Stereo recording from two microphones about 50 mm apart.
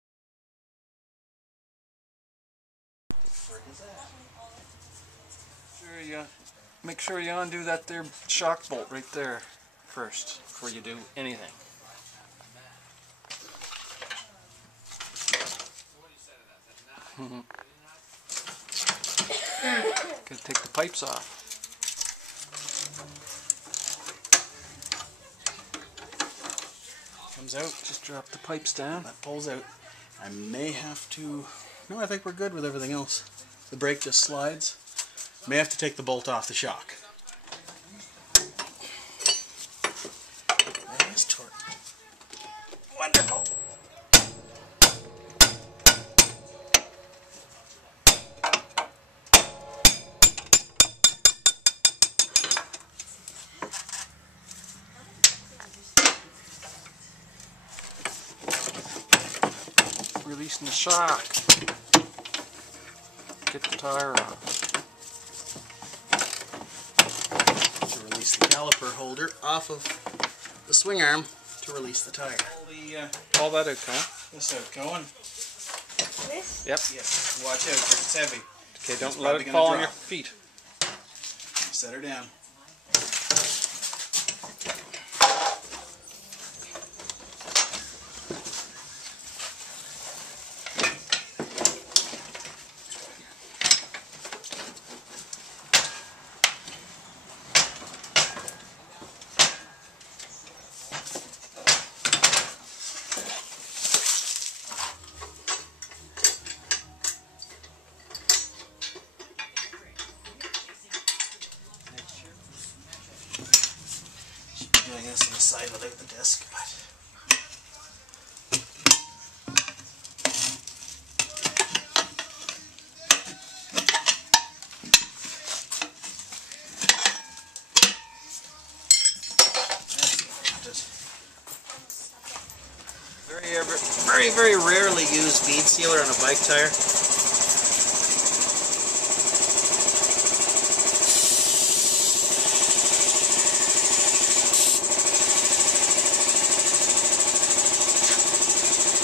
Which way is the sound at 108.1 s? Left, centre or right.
Centre.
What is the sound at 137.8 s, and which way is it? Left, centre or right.
Jackhammer, right.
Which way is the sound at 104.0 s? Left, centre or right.
Centre.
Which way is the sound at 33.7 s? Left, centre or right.
Centre.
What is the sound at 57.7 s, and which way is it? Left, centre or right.
Mechanisms, centre.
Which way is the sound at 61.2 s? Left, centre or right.
Centre.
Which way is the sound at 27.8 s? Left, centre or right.
Right.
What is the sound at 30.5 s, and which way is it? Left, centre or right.
Speech, left.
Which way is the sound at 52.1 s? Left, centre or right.
Centre.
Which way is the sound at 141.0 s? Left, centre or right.
Centre.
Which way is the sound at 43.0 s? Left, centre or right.
Left.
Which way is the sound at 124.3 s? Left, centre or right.
Centre.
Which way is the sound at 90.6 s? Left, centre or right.
Centre.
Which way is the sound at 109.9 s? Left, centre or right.
Centre.